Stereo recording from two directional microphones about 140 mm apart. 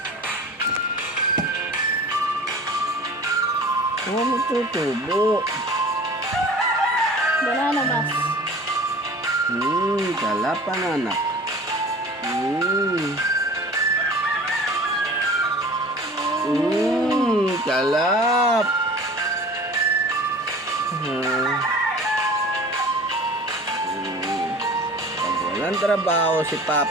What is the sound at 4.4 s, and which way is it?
Speech, 20° right (ahead or behind).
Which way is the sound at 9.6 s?
20° right (ahead or behind).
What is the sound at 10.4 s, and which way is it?
Speech, centre (ahead or behind).